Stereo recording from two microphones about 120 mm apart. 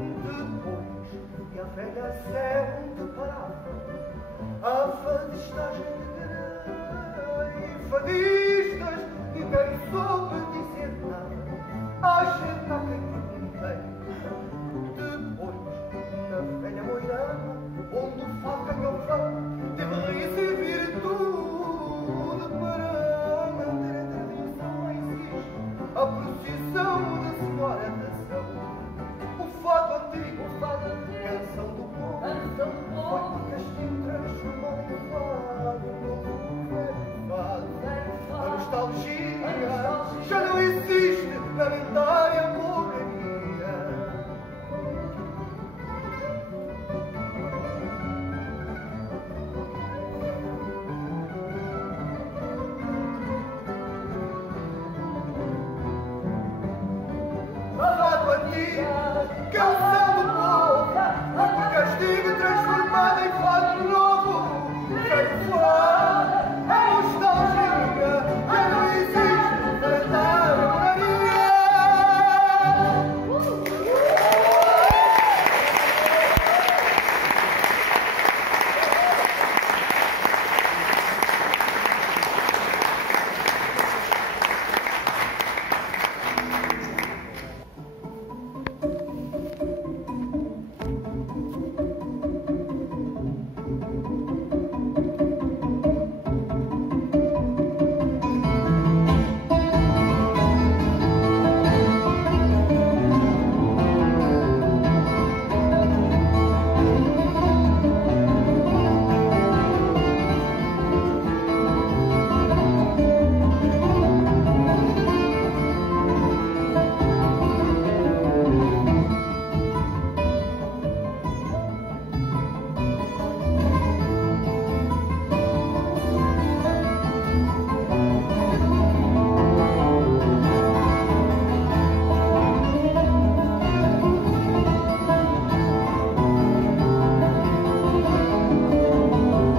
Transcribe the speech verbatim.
Depois que a velha serve parava, a fadistagem de fadistas e quem soube dizer nada, a gente a quem perguntei. Depois da velha moirama, onde falta que eu falo, teve raiz e virtude para manter a tradição existe, a procissão da senhora nação, o fado antigo, o fado canção do povo, canção do povo, foi que Castilho transformou o fado no velho fado, a nostalgia já não existe na lendária moraria. Fado antigo, canção do povo, o castigo transformado em fado novo, velho fado, a nostalgia já não existe na lendária moraria.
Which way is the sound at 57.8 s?
20° left (ahead or behind).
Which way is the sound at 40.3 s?
20° left (ahead or behind).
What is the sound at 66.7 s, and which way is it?
Music, 20° left (ahead or behind).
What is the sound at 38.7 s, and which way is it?
Music, 20° left (ahead or behind).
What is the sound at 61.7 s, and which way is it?
Music, 20° left (ahead or behind).